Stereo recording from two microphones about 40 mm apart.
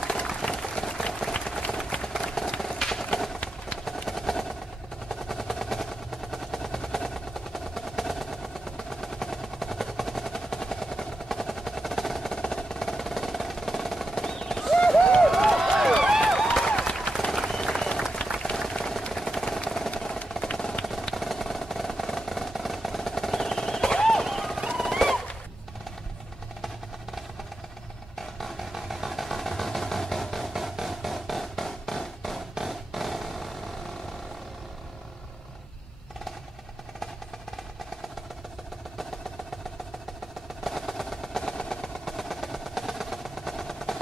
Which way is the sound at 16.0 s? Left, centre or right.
Centre.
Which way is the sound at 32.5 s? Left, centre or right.
Centre.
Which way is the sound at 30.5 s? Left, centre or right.
Centre.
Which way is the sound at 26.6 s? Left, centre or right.
Centre.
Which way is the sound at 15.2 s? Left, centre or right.
Centre.